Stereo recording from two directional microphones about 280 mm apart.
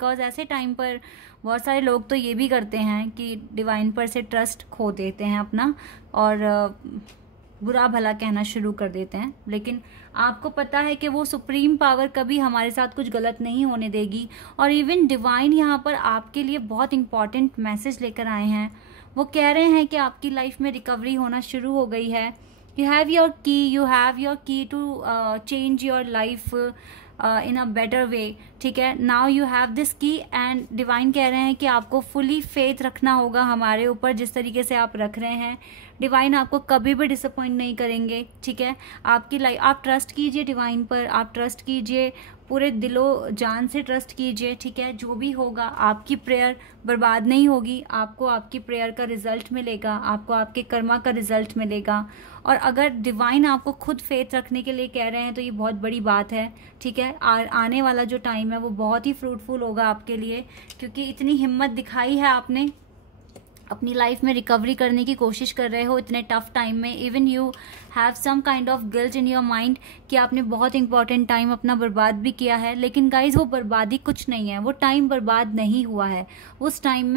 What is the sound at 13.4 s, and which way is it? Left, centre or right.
A woman's voice, right.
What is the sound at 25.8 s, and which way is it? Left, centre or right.
Speech, right.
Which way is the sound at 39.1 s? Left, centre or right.
Right.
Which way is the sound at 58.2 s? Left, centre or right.
Right.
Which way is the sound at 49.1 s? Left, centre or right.
Right.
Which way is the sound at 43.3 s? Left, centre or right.
Right.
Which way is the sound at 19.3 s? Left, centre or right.
Right.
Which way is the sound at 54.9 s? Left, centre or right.
Right.